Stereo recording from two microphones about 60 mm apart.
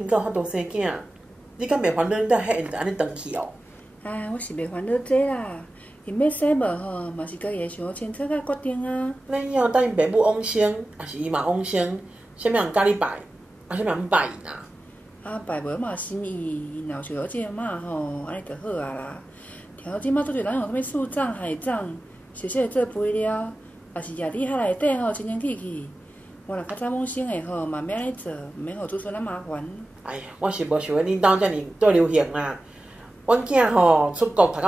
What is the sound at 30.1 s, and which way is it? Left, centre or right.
Speech, centre.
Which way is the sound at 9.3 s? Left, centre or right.
Centre.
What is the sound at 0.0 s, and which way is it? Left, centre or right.
Speech, centre.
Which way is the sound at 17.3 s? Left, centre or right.
Left.